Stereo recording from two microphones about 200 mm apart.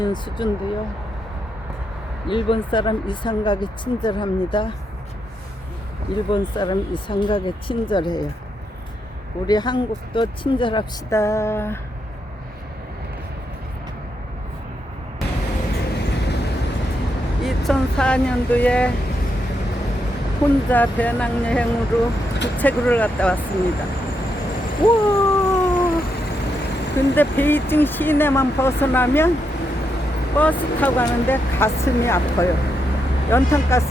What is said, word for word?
수준도요. 일본 사람 이상하게 친절합니다. 일본 사람 이상하게 친절해요. 우리 한국도 친절합시다. 이천사 년도에 혼자 배낭여행으로 부채구를 갔다 왔습니다. 우와! 근데 베이징 시내만 벗어나면 버스 타고 가는데 가슴이 아파요. 연탄가스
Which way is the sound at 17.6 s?
5° left (ahead or behind).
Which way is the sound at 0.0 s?
20° left (ahead or behind).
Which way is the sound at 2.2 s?
25° left (ahead or behind).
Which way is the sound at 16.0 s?
55° left (ahead or behind).